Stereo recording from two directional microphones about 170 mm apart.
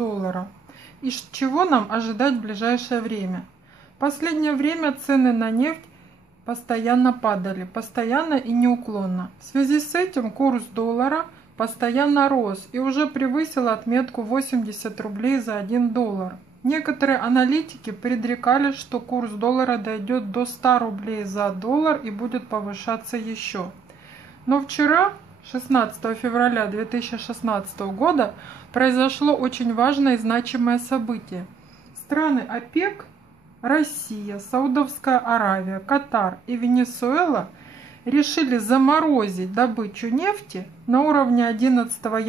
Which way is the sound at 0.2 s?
15° left (ahead or behind).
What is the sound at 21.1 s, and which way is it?
A woman's voice, 20° left (ahead or behind).